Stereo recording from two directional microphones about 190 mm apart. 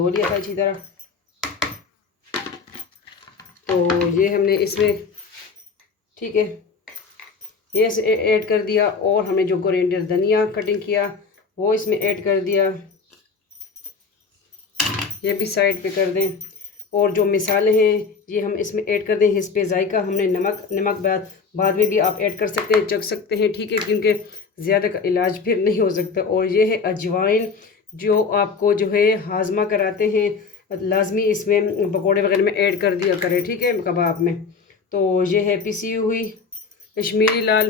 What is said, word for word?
धो लिया था अच्छी तरह। तो ये हमने इसमें ठीक है ये ऐड कर दिया और हमने जो कोरिएंडर धनिया कटिंग किया वो इसमें ऐड कर दिया, ये भी साइड पे कर दें। और जो मिसाले हैं ये हम इसमें ऐड कर दें। इस पे जायका हमने नमक नमक बाद बाद में भी आप ऐड कर सकते हैं, चख सकते हैं ठीक है, क्योंकि ज़्यादा का इलाज फिर नहीं हो सकता। और ये है अजवाइन जो आपको जो है हाजमा कराते हैं, लाजमी इसमें पकौड़े वगैरह में ऐड कर दिया करें ठीक है, कबाब में। तो ये है पिसी हुई कश्मीरी लाल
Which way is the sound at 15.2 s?
65° left (ahead or behind).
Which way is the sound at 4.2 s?
50° left (ahead or behind).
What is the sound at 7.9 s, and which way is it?
Speech, 55° left (ahead or behind).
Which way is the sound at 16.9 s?
50° left (ahead or behind).